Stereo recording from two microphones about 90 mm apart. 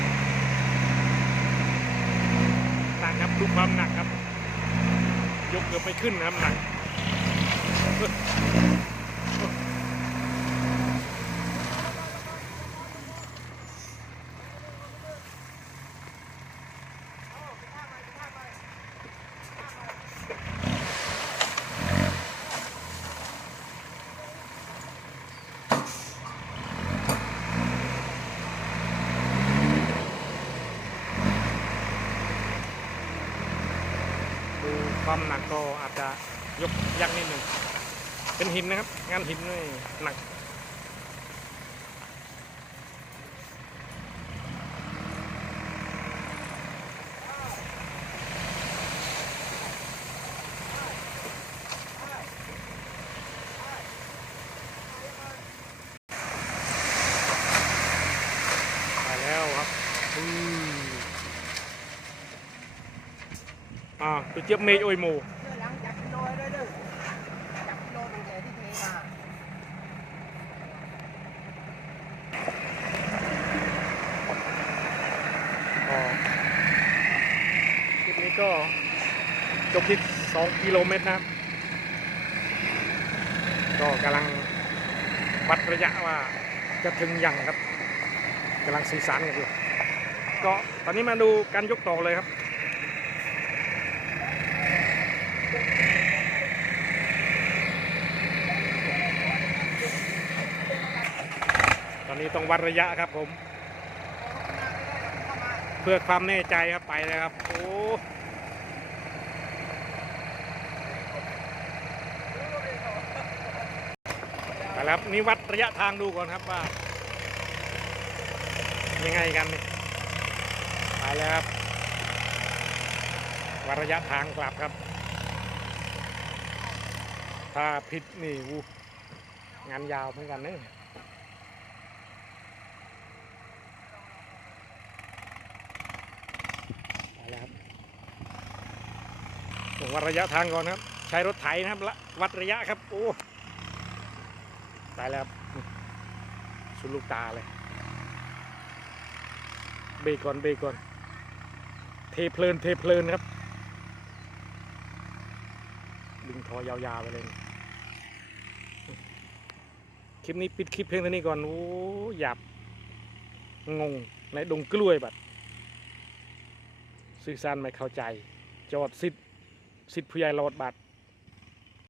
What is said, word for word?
หนักครับดูความหนักครับยกเกือบไปขึ้นนะครับหนักความหนักก็อาจจะยกยากนิดหนึ่งเป็นหินนะครับงานหินนี่หนักไปแล้วครับอืมอ่าตัวเจี๊ยบเมย์โอยโมหลังจับกิโลได้ด้วยจับกิโลตั้งแต่ที่เทมาคลิปนี้ก็จบที่สองกิโลเมตรนะครับก็กำลังวัดระยะว่าจะถึงยังครับกำลังสื่อสารกันอยู่ก็ตอนนี้มาดูการยกต่อเลยครับตอนนี้ต้องวัดระยะครับผมเพื่อความแน่ใจครับไปเลยครับโอ้ไปแล้วนี่วัดระยะทางดูก่อนครับว่ายังไงกันนี่ไปแล้วครับวัดระยะทางกลับครับถ้าผิดนี่วูงานยาวเหมือนกันนี่วัดระยะทางก่อนครับใช้รถไถนะครับวัดระยะครับโอ้ตายแล้วสุดลูกตาเลยเบรกก่อนเบรกก่อนเทเพลินเทเพลินครับดึงทอยาวๆไปเลยคลิปนี้ปิดคลิปเพลงเท่านี้ก่อนโอ้หยาบงงในดงกล้วยแบบสื่อสารไม่เข้าใจจอดซิดสิทธิ์ผู้ใหญ่โหลดบัตร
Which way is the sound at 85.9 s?
Centre (ahead or behind).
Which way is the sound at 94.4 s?
25° left (ahead or behind).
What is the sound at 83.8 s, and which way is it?
Vehicle, 15° left (ahead or behind).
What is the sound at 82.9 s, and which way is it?
Vehicle, 35° left (ahead or behind).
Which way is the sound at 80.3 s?
35° left (ahead or behind).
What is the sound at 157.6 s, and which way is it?
Vehicle, 25° left (ahead or behind).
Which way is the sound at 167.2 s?
5° left (ahead or behind).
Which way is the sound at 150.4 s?
5° left (ahead or behind).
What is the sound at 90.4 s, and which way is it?
Speech, 10° left (ahead or behind).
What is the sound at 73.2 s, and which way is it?
Vehicle, 25° left (ahead or behind).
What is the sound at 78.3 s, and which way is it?
Speech, 25° right (ahead or behind).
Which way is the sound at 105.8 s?
Centre (ahead or behind).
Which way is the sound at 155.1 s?
10° left (ahead or behind).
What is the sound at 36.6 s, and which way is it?
Speech, centre (ahead or behind).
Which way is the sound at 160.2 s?
Centre (ahead or behind).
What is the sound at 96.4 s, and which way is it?
Vehicle, 20° right (ahead or behind).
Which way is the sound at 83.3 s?
55° left (ahead or behind).